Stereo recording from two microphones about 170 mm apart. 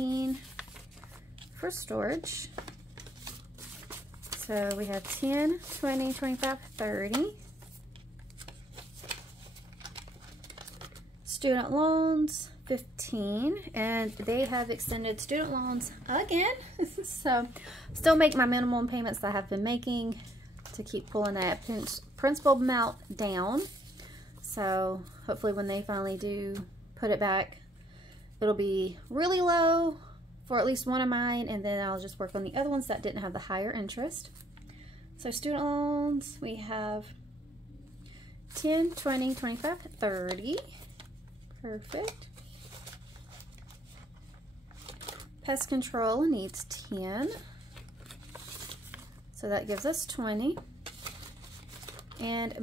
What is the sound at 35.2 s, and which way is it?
Speech, 35° right (ahead or behind).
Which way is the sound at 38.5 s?
20° right (ahead or behind).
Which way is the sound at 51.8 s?
20° right (ahead or behind).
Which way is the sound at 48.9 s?
20° right (ahead or behind).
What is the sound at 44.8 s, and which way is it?
Speech, 30° right (ahead or behind).